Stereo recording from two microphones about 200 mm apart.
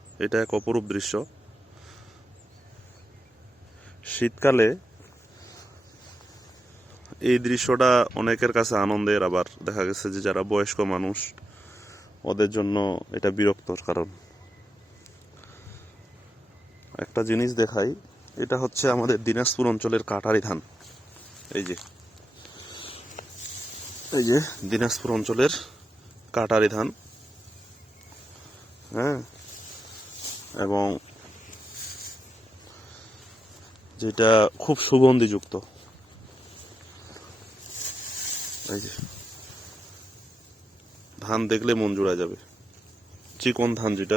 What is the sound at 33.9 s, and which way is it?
Speech, 25° left (ahead or behind).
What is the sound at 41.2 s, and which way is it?
A man's voice, centre (ahead or behind).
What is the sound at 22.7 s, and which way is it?
Walk, 25° left (ahead or behind).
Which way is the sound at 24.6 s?
Centre (ahead or behind).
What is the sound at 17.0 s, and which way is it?
Speech, 10° left (ahead or behind).